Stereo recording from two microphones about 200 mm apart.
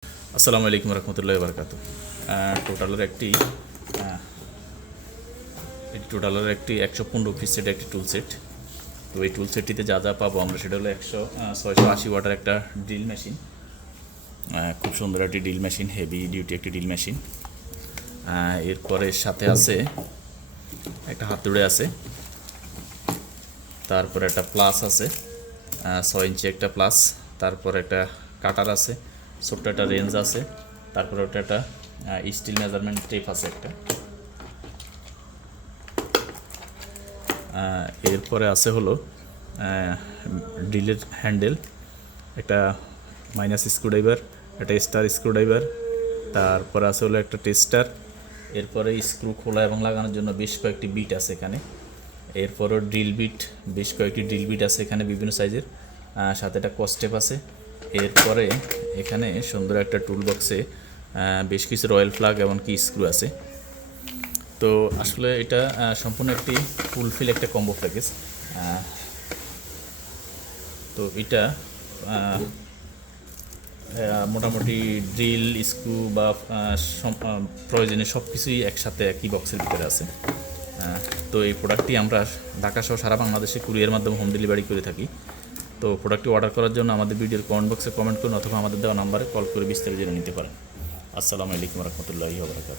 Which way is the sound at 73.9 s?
60° right (ahead or behind).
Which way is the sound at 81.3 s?
60° right (ahead or behind).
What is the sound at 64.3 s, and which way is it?
Speech, 55° right (ahead or behind).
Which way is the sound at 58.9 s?
60° right (ahead or behind).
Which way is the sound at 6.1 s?
65° right (ahead or behind).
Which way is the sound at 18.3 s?
60° right (ahead or behind).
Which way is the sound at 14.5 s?
45° right (ahead or behind).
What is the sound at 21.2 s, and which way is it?
Speech, 65° right (ahead or behind).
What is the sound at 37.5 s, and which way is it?
Speech, 60° right (ahead or behind).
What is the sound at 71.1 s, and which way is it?
Speech, 60° right (ahead or behind).